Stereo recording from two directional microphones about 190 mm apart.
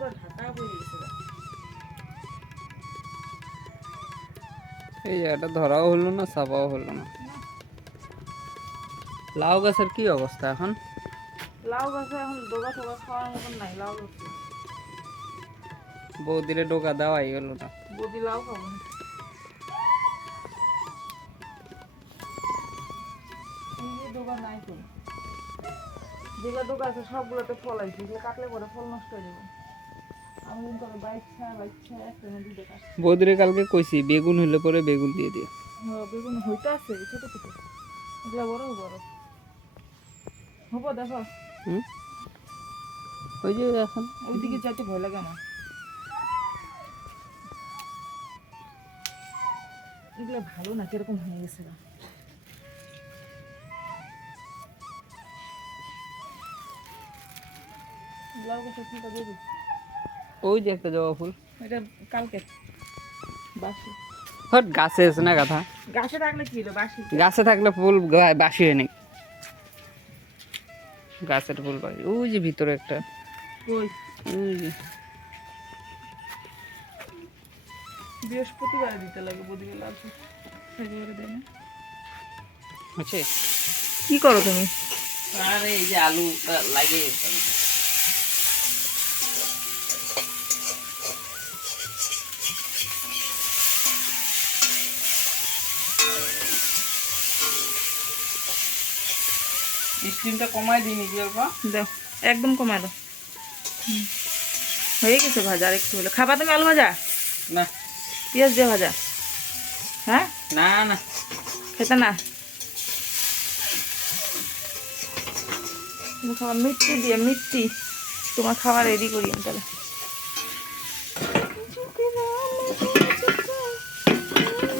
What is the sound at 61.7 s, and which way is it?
Speech, 45° right (ahead or behind).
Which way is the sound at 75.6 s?
Centre (ahead or behind).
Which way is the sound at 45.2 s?
Centre (ahead or behind).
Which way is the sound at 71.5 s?
25° right (ahead or behind).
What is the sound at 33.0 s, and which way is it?
Speech, 35° right (ahead or behind).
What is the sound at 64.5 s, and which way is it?
Speech, 20° right (ahead or behind).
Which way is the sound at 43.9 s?
Centre (ahead or behind).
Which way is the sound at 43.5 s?
15° right (ahead or behind).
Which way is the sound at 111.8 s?
Centre (ahead or behind).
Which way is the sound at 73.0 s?
Centre (ahead or behind).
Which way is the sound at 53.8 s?
Centre (ahead or behind).